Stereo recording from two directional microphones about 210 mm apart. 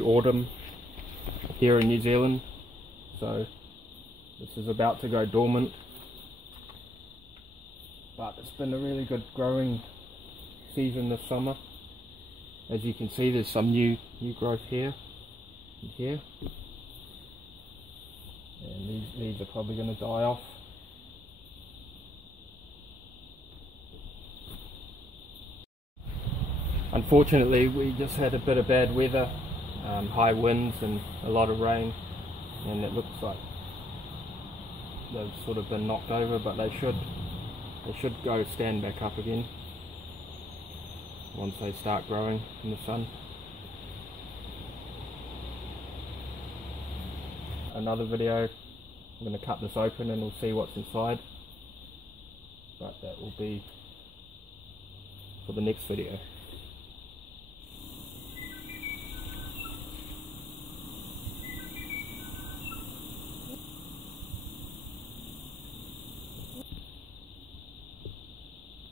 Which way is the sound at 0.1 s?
30° right (ahead or behind).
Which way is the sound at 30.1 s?
35° right (ahead or behind).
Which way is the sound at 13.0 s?
25° right (ahead or behind).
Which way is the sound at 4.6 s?
20° right (ahead or behind).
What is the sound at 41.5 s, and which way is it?
Speech, 30° right (ahead or behind).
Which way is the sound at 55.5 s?
30° right (ahead or behind).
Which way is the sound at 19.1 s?
Centre (ahead or behind).